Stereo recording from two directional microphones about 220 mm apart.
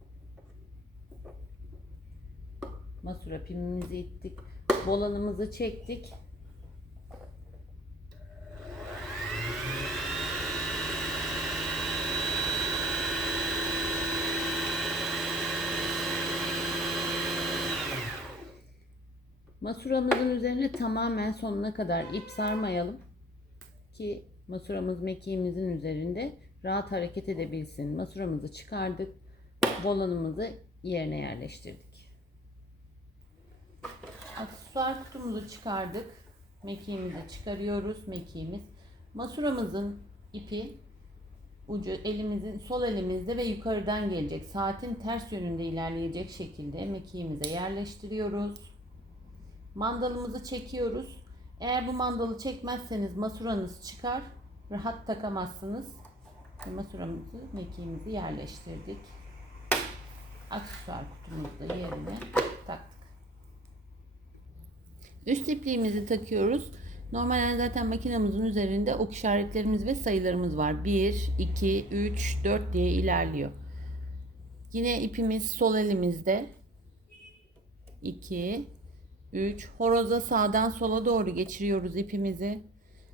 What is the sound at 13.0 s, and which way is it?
Vehicle, centre (ahead or behind).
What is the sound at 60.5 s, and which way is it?
A woman's voice, 20° right (ahead or behind).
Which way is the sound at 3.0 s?
40° left (ahead or behind).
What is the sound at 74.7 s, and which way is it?
A woman's voice, 35° right (ahead or behind).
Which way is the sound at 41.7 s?
15° right (ahead or behind).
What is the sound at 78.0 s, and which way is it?
A woman's voice, 35° right (ahead or behind).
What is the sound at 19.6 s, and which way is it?
Speech, 45° left (ahead or behind).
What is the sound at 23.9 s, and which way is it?
A woman's voice, 50° left (ahead or behind).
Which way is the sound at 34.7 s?
15° right (ahead or behind).